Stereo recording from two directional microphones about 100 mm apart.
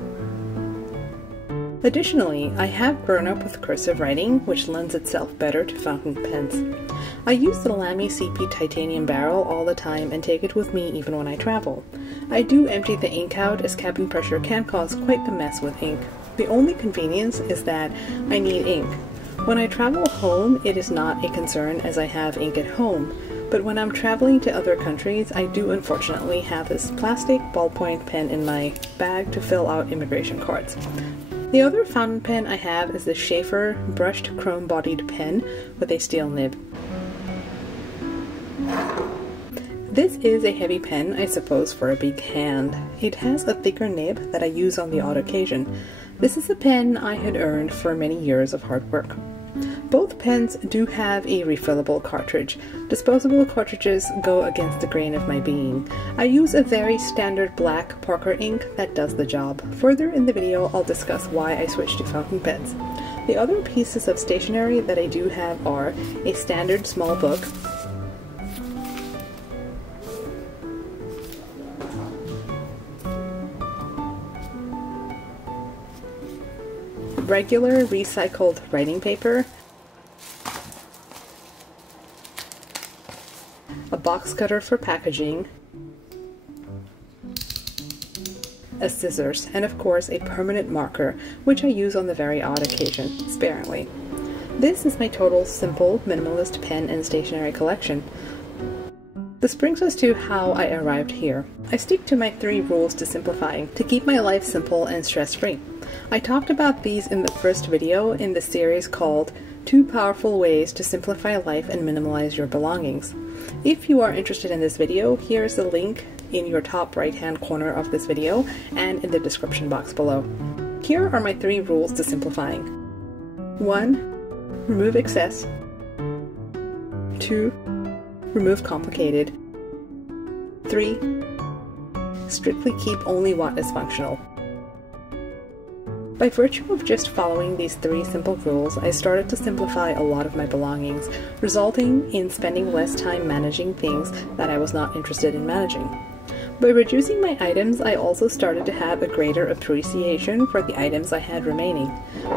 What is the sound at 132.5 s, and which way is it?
Speech, 30° left (ahead or behind).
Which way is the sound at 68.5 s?
Centre (ahead or behind).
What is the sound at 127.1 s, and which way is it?
A woman's voice, 25° left (ahead or behind).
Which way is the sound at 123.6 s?
25° left (ahead or behind).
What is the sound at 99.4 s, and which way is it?
Speech, 20° left (ahead or behind).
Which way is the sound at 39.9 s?
25° left (ahead or behind).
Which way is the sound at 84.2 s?
25° left (ahead or behind).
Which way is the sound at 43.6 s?
25° left (ahead or behind).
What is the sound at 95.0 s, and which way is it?
Speech, 30° left (ahead or behind).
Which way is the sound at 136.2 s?
25° left (ahead or behind).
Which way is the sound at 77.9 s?
25° left (ahead or behind).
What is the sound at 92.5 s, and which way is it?
Speech, centre (ahead or behind).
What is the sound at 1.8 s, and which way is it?
Speech, 20° left (ahead or behind).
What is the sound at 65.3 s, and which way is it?
Speech, 25° left (ahead or behind).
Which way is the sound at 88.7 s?
20° left (ahead or behind).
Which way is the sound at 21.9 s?
20° left (ahead or behind).